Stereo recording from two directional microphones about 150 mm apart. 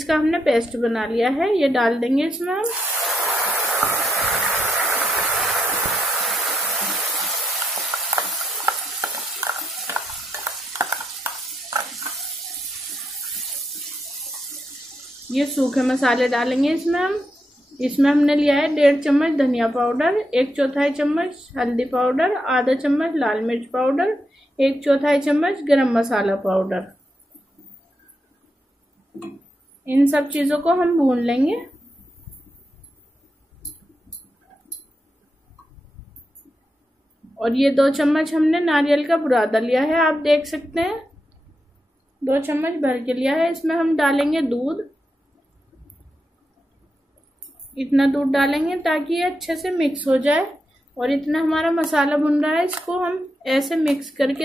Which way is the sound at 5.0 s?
Centre (ahead or behind).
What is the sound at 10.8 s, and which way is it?
Stir, 25° right (ahead or behind).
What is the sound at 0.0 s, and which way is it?
A woman's voice, centre (ahead or behind).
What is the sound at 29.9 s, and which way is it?
A woman's voice, 10° right (ahead or behind).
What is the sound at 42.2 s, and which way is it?
A woman's voice, 15° right (ahead or behind).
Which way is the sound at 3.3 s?
5° right (ahead or behind).